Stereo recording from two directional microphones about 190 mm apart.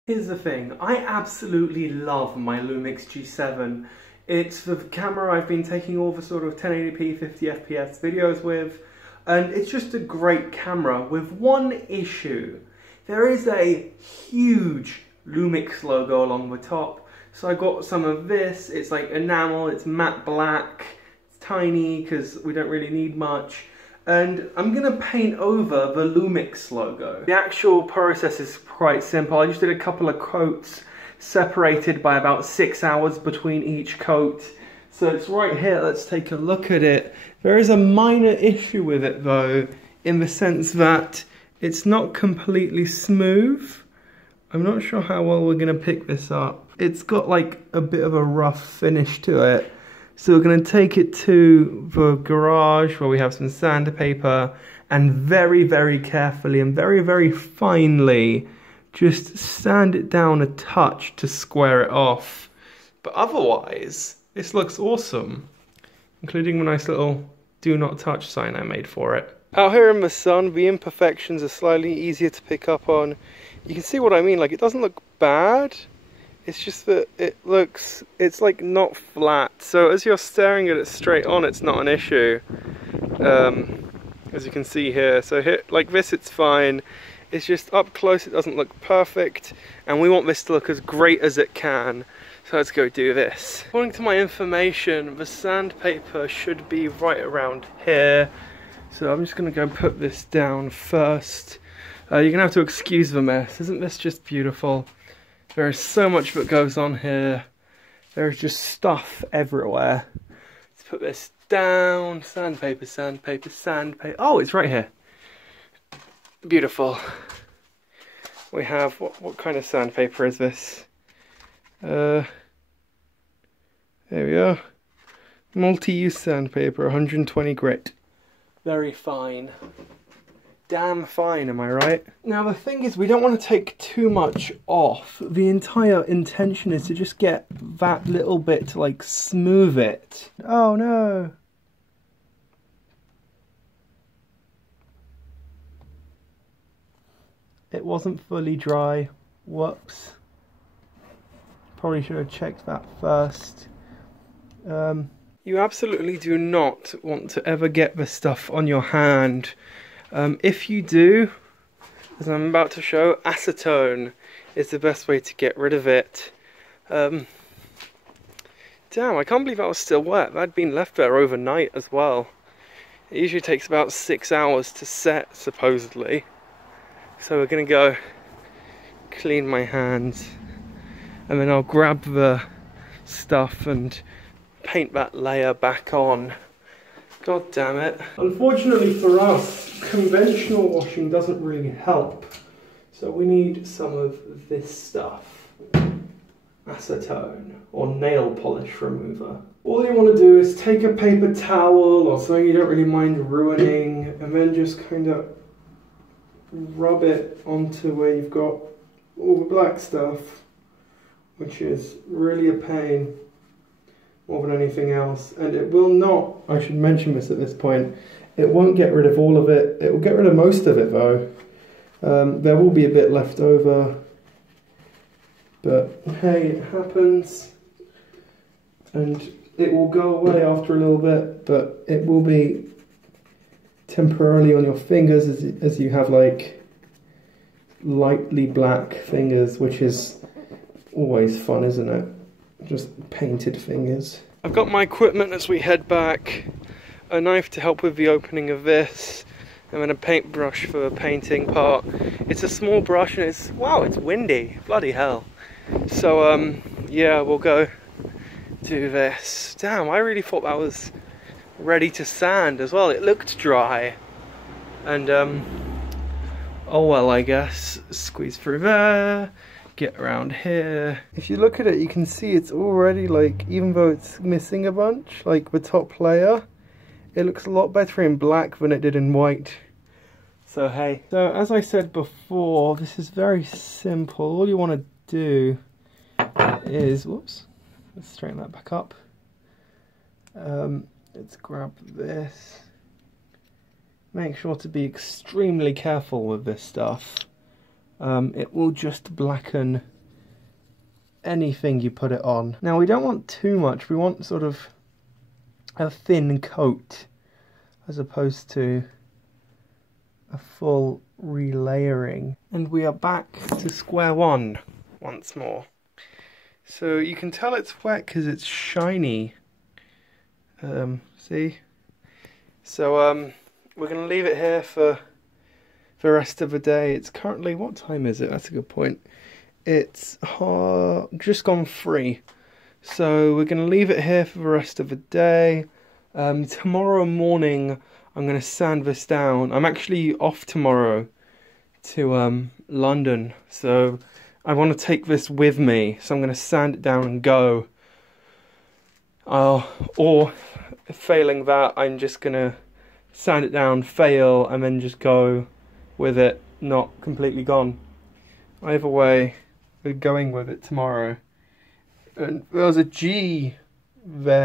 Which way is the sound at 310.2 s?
5° right (ahead or behind).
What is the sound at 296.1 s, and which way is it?
Speech, centre (ahead or behind).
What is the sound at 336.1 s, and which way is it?
Speech, 15° left (ahead or behind).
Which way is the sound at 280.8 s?
10° left (ahead or behind).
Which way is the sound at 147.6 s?
5° right (ahead or behind).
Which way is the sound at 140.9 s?
Centre (ahead or behind).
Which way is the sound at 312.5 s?
20° left (ahead or behind).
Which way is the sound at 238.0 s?
15° left (ahead or behind).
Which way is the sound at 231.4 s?
20° left (ahead or behind).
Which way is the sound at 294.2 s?
5° left (ahead or behind).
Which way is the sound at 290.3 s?
Centre (ahead or behind).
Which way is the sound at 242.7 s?
25° left (ahead or behind).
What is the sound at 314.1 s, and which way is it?
Speech, 10° left (ahead or behind).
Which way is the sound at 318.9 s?
Centre (ahead or behind).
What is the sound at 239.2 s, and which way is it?
Speech, 35° right (ahead or behind).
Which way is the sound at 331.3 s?
25° left (ahead or behind).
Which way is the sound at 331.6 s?
Centre (ahead or behind).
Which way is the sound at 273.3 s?
10° right (ahead or behind).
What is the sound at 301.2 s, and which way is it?
Speech, centre (ahead or behind).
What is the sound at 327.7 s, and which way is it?
Speech, 30° left (ahead or behind).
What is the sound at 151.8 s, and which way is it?
Speech, centre (ahead or behind).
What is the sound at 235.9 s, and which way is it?
Speech, 20° left (ahead or behind).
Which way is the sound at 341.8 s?
10° left (ahead or behind).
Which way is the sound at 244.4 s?
Centre (ahead or behind).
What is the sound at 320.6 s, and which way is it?
Speech, 5° right (ahead or behind).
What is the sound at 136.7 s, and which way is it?
Speech, 10° left (ahead or behind).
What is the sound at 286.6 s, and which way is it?
Speech, 5° left (ahead or behind).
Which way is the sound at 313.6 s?
30° left (ahead or behind).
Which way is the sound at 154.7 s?
5° right (ahead or behind).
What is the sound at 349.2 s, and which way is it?
Speech, centre (ahead or behind).